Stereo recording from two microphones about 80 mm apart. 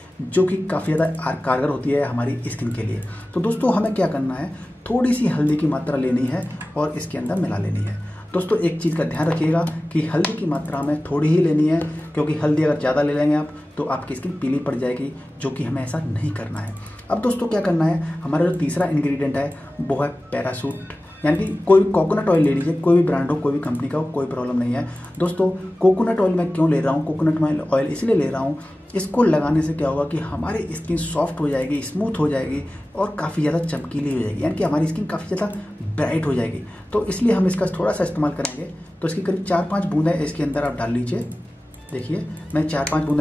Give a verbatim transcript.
जो कि काफ़ी ज़्यादा कारगर होती है हमारी स्किन के लिए। तो दोस्तों हमें क्या करना है, थोड़ी सी हल्दी की मात्रा लेनी है और इसके अंदर मिला लेनी है। दोस्तों एक चीज़ का ध्यान रखिएगा कि हल्दी की मात्रा हमें थोड़ी ही लेनी है, क्योंकि हल्दी अगर ज़्यादा ले लेंगे आप तो आपकी स्किन पीली पड़ जाएगी, जो कि हमें ऐसा नहीं करना है। अब दोस्तों क्या करना है, हमारा जो तीसरा इंग्रेडिएंट है वो है पैराशूट, यानी कि कोई कोकोनट ऑयल ले लीजिए, कोई भी ब्रांड हो, कोई भी कंपनी का हो, कोई प्रॉब्लम नहीं है। दोस्तों कोकोनट ऑयल मैं क्यों ले रहा हूँ, कोकोनट ऑयल इसलिए ले रहा हूँ, इसको लगाने से क्या होगा कि हमारी स्किन सॉफ्ट हो जाएगी, स्मूथ हो जाएगी और काफ़ी ज़्यादा चमकीली हो जाएगी, यानी कि हमारी स्किन काफ़ी ज़्यादा ब्राइट हो जाएगी। तो इसलिए हम इसका थोड़ा सा इस्तेमाल करेंगे। तो इसकी करीब चार पाँच बूंदें इसके अंदर आप डाल लीजिए। देखिए मैं चार पाँच बूंदें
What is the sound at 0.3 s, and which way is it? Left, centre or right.
Speech, left.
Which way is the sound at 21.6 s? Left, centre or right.
Left.